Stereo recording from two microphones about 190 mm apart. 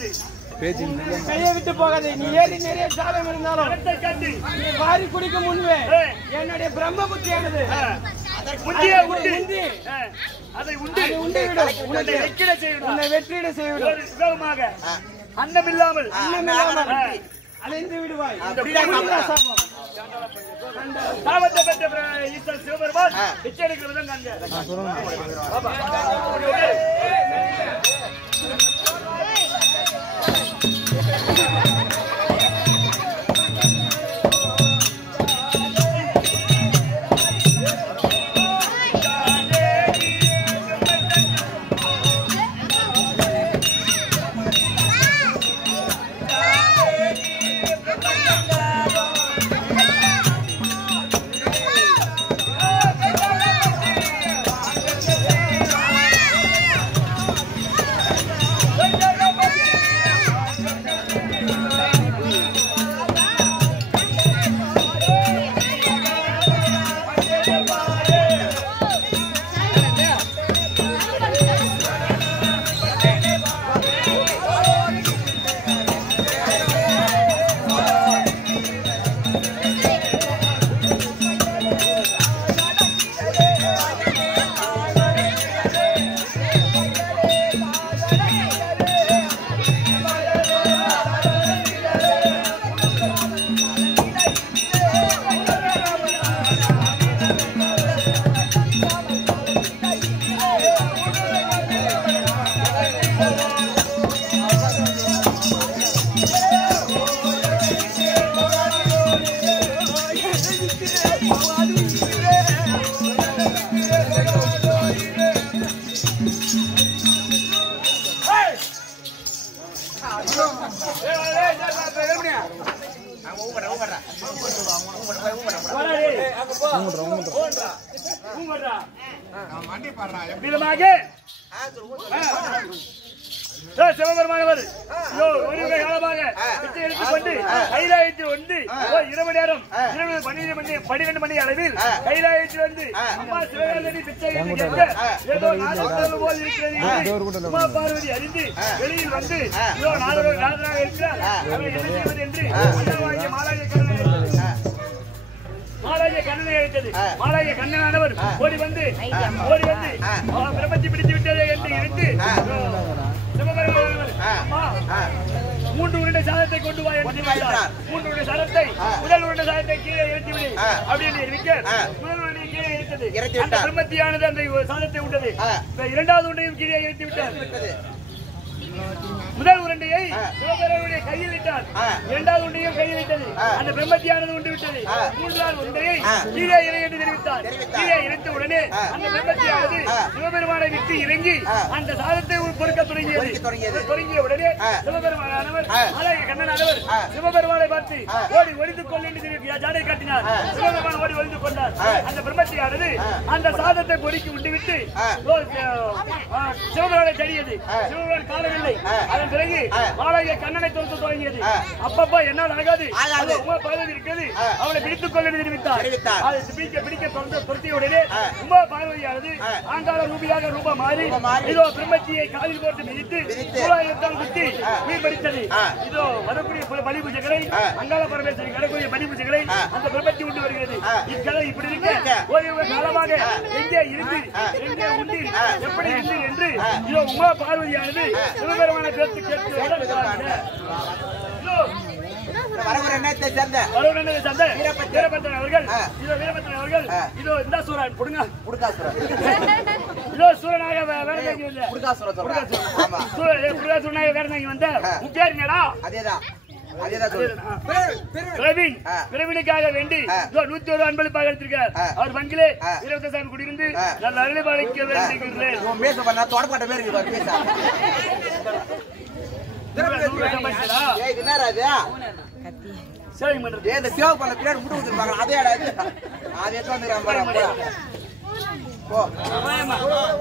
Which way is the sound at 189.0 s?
65° right (ahead or behind).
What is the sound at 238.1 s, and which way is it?
Speech, 10° right (ahead or behind).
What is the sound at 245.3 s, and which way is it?
A man's voice, centre (ahead or behind).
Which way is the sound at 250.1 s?
5° left (ahead or behind).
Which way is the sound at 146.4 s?
5° left (ahead or behind).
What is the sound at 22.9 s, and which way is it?
A man's voice, 5° left (ahead or behind).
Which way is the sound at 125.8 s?
15° right (ahead or behind).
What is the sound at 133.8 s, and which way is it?
A man's voice, 5° right (ahead or behind).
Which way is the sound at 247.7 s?
Centre (ahead or behind).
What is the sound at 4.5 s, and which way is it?
Speech, 60° left (ahead or behind).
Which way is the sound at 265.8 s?
15° right (ahead or behind).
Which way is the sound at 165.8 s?
15° left (ahead or behind).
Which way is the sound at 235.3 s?
10° left (ahead or behind).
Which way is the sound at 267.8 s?
60° right (ahead or behind).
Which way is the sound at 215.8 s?
10° left (ahead or behind).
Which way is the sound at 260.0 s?
15° right (ahead or behind).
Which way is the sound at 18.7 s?
10° left (ahead or behind).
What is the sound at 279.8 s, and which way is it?
A man's voice, 10° right (ahead or behind).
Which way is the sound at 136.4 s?
5° left (ahead or behind).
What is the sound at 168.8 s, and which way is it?
A man's voice, 5° right (ahead or behind).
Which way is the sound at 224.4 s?
5° right (ahead or behind).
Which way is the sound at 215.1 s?
5° right (ahead or behind).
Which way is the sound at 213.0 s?
Centre (ahead or behind).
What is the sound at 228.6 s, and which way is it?
A man's voice, 10° left (ahead or behind).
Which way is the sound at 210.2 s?
5° left (ahead or behind).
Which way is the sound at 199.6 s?
10° right (ahead or behind).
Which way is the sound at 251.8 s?
5° right (ahead or behind).